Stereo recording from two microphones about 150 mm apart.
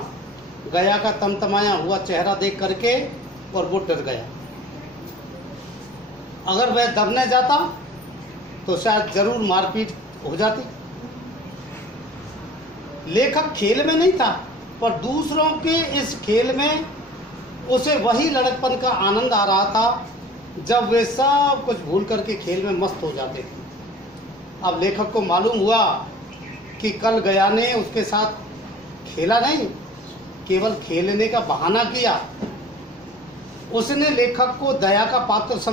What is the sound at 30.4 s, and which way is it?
A man's voice, 30° left (ahead or behind).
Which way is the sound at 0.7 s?
25° left (ahead or behind).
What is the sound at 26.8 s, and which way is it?
A man's voice, 25° left (ahead or behind).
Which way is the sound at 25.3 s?
25° left (ahead or behind).